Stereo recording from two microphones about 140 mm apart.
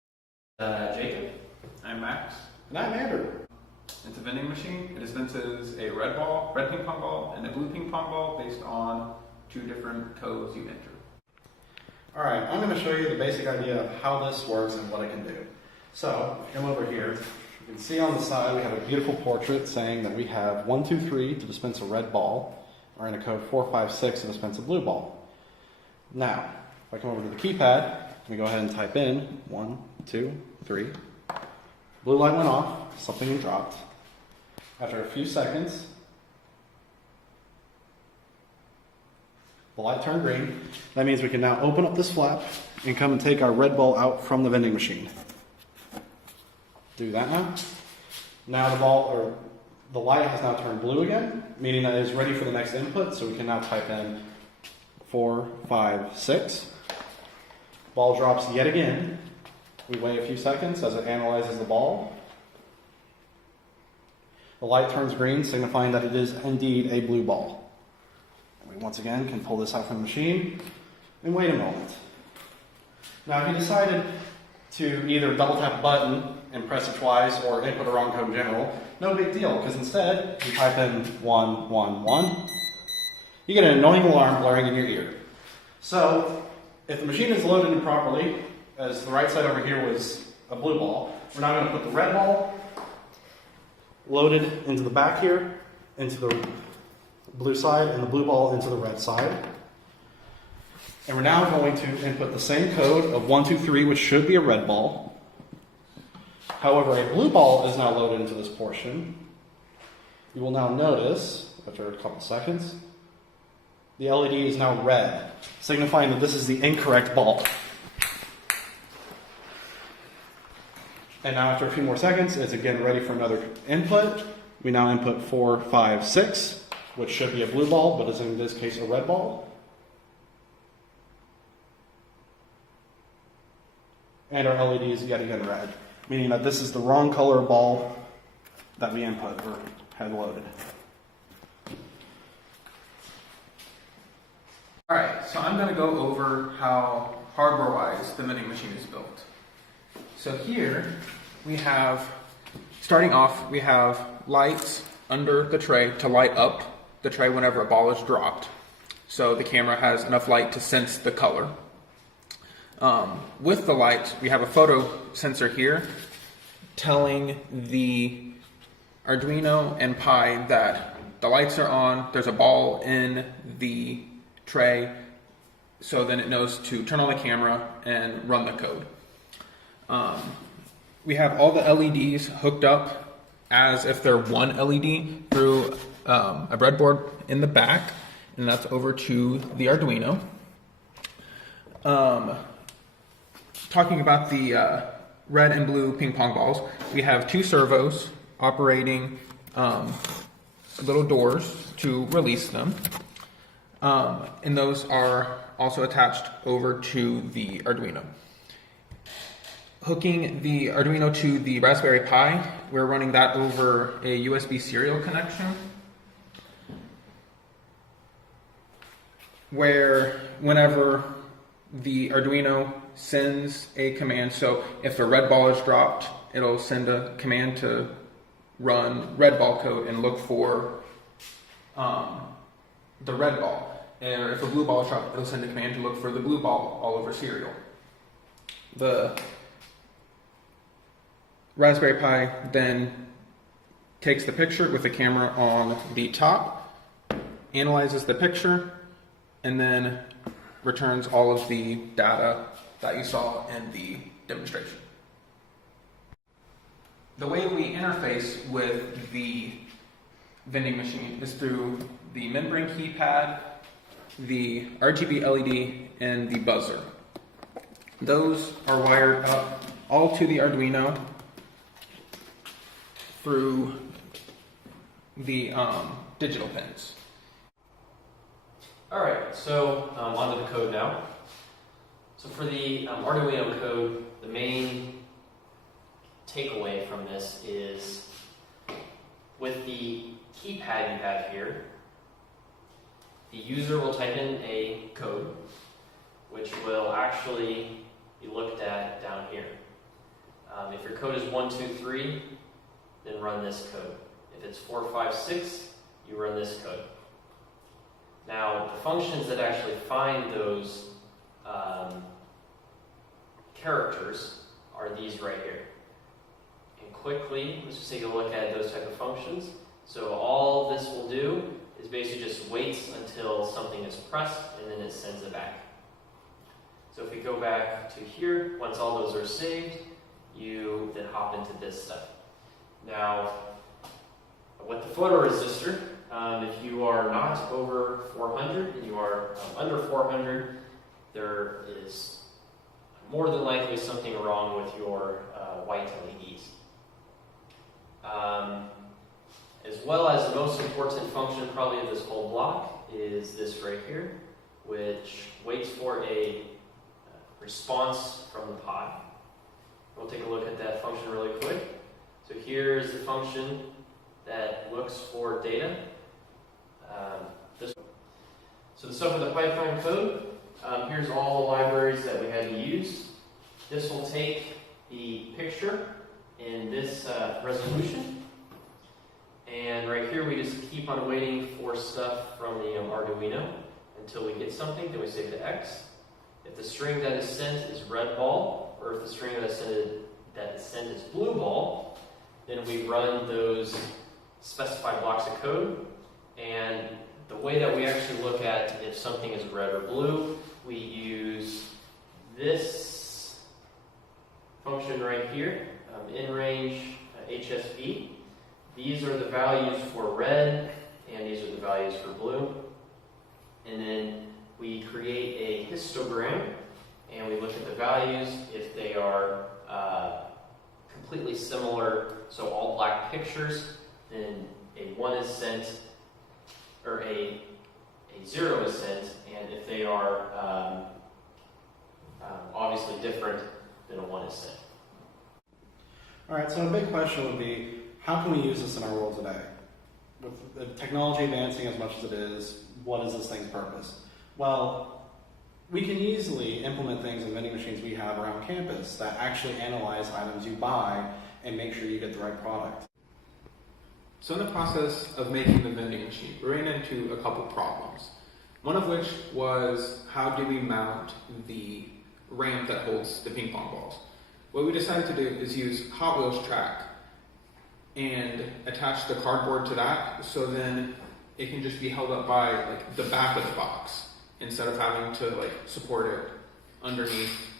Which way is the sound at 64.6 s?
50° right (ahead or behind).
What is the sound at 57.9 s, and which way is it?
Speech, 55° right (ahead or behind).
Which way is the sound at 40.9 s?
65° right (ahead or behind).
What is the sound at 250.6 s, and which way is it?
Speech, 70° right (ahead or behind).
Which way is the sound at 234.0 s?
20° right (ahead or behind).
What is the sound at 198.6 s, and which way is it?
A man's voice, 70° right (ahead or behind).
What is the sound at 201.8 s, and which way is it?
A man's voice, 65° right (ahead or behind).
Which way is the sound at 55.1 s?
60° right (ahead or behind).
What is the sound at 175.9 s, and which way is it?
Speech, 90° right.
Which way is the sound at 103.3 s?
55° right (ahead or behind).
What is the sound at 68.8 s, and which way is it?
Speech, 20° right (ahead or behind).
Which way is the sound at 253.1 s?
25° right (ahead or behind).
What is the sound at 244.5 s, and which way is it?
Speech, 90° right.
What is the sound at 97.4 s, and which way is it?
A man's voice, 25° right (ahead or behind).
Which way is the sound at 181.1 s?
90° right.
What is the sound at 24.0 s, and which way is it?
Speech, 40° right (ahead or behind).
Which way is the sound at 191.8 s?
55° right (ahead or behind).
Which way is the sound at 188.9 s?
80° right.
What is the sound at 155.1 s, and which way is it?
A man's voice, 90° right.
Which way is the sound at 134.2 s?
50° right (ahead or behind).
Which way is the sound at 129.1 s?
50° right (ahead or behind).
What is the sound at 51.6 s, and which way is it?
A man's voice, 55° right (ahead or behind).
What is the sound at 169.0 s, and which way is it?
Speech, 90° right.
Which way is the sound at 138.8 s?
20° right (ahead or behind).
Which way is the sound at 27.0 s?
45° right (ahead or behind).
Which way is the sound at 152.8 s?
90° right.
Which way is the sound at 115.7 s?
25° right (ahead or behind).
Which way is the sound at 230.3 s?
65° right (ahead or behind).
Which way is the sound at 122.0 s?
70° right (ahead or behind).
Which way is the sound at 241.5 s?
90° right.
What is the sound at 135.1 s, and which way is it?
A man's voice, 35° right (ahead or behind).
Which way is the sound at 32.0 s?
45° right (ahead or behind).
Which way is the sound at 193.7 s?
90° right.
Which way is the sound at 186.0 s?
75° right (ahead or behind).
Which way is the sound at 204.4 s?
90° right.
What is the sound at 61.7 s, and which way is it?
A man's voice, 50° right (ahead or behind).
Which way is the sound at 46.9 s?
55° right (ahead or behind).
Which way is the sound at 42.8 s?
75° right (ahead or behind).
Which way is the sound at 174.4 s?
90° right.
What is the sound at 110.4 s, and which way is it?
A man's voice, 50° right (ahead or behind).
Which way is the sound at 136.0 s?
20° right (ahead or behind).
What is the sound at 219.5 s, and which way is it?
Speech, 90° right.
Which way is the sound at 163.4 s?
90° right.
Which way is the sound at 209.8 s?
90° right.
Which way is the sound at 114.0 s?
60° right (ahead or behind).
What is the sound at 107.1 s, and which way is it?
A man's voice, 40° right (ahead or behind).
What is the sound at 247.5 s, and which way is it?
Speech, 60° right (ahead or behind).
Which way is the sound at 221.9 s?
90° right.